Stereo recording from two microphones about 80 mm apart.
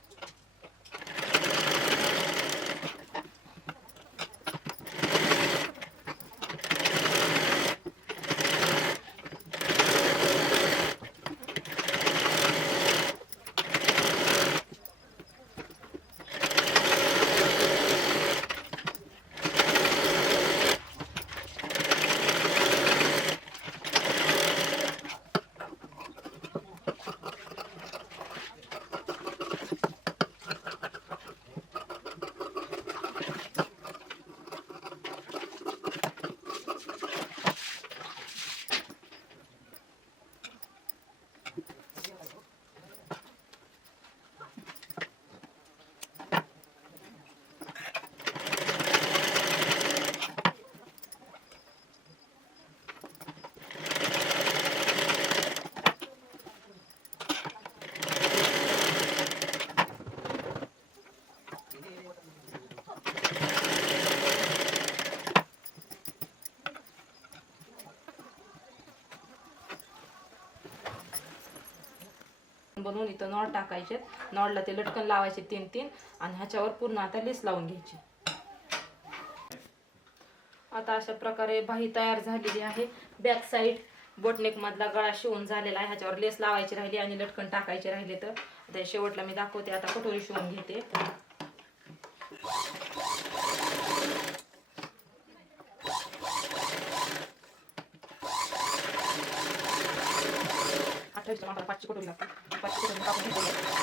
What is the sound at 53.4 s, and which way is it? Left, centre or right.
Sewing machine, centre.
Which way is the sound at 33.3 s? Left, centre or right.
Centre.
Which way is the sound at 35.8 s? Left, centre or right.
Centre.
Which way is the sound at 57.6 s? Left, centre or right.
Centre.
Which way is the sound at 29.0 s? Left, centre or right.
Centre.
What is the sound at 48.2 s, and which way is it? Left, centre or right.
Sewing machine, centre.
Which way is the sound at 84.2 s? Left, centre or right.
Centre.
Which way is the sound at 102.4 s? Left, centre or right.
Centre.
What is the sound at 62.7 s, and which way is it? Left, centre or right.
Sewing machine, centre.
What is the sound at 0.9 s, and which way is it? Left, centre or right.
Sewing machine, centre.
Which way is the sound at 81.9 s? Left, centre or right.
Centre.